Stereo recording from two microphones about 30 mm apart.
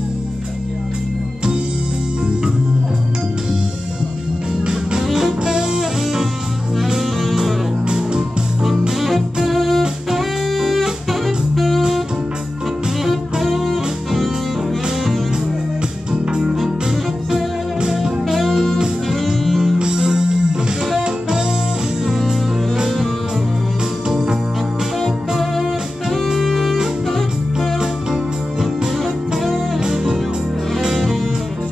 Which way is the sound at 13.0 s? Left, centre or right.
Centre.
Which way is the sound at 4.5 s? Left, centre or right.
Right.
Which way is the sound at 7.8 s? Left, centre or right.
Right.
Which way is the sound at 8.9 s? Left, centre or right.
Centre.